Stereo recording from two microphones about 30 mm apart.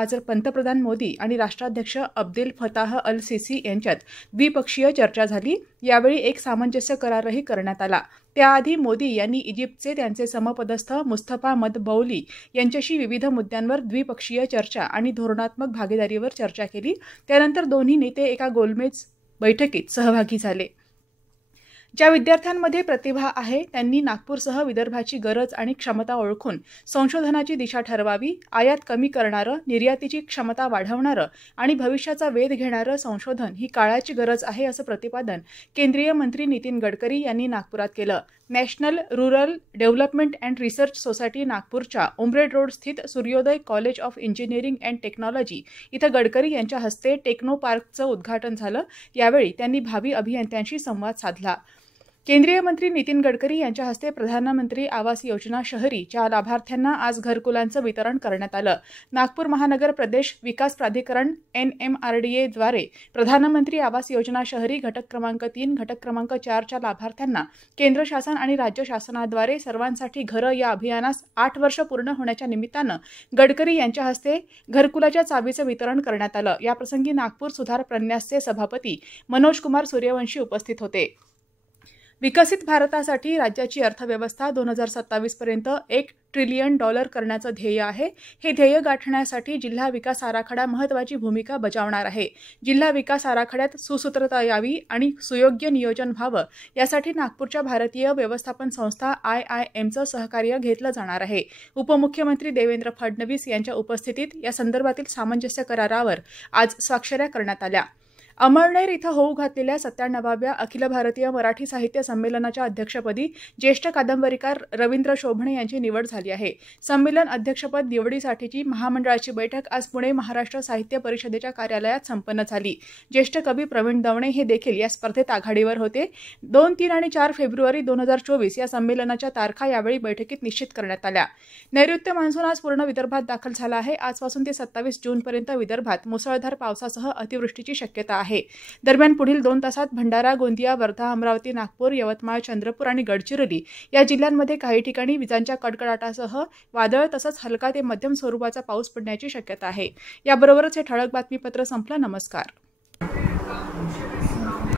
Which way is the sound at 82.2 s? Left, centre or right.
Left.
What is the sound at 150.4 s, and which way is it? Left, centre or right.
Speech, left.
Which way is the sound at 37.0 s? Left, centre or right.
Left.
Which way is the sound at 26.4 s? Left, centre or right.
Left.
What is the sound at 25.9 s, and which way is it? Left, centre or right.
Speech, centre.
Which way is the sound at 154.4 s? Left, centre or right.
Centre.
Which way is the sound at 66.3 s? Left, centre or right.
Left.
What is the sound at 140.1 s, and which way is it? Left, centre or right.
A woman's voice, left.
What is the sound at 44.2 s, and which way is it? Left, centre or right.
A woman's voice, left.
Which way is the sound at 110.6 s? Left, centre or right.
Left.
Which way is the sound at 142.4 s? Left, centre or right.
Left.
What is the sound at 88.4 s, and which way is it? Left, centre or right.
A woman's voice, left.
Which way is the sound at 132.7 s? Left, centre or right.
Left.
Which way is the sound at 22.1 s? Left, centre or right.
Left.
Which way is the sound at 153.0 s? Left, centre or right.
Centre.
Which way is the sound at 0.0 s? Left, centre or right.
Left.